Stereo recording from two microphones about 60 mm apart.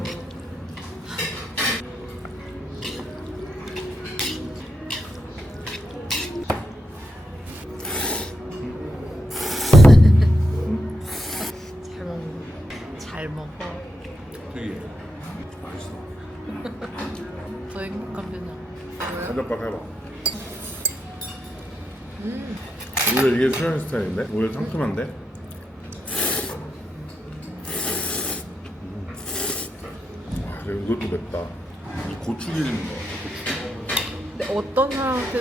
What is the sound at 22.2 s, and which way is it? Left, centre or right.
Speech, right.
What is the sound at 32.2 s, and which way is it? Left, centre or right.
Speech, centre.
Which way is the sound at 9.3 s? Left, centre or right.
Centre.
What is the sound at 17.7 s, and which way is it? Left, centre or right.
Speech, right.